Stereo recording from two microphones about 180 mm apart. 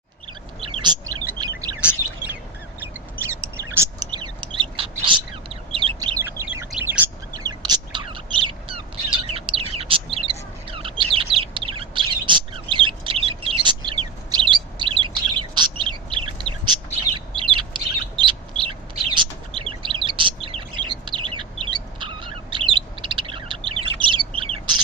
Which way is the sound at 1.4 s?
20° right (ahead or behind).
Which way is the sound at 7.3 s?
20° right (ahead or behind).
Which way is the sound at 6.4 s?
10° right (ahead or behind).